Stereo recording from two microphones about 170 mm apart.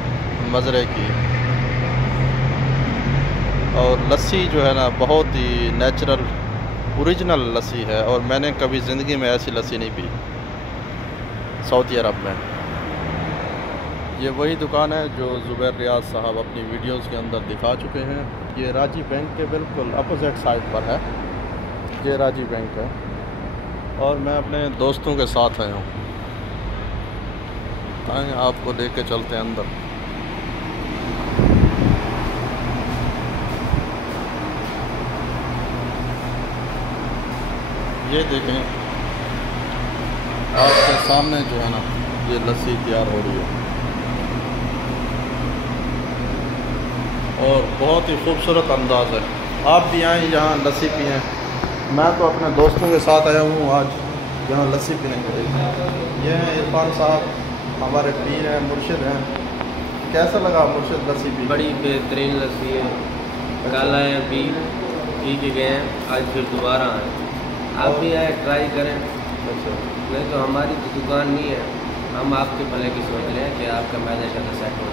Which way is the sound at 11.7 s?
5° left (ahead or behind).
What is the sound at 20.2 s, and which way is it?
Speech, 45° left (ahead or behind).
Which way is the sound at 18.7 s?
55° left (ahead or behind).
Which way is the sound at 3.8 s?
Centre (ahead or behind).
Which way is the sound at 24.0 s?
45° left (ahead or behind).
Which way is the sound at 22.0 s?
25° left (ahead or behind).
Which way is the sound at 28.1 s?
20° left (ahead or behind).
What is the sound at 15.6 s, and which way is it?
Speech, 40° left (ahead or behind).